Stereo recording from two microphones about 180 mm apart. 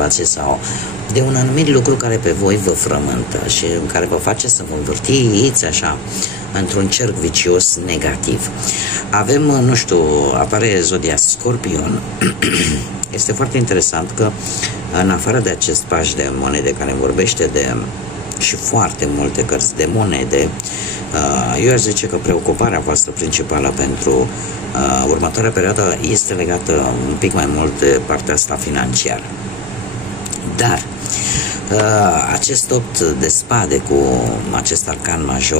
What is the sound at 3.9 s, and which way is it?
Speech, 50° left (ahead or behind).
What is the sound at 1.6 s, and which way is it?
Speech, 55° left (ahead or behind).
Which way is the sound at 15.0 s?
80° left.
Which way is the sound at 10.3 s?
75° left (ahead or behind).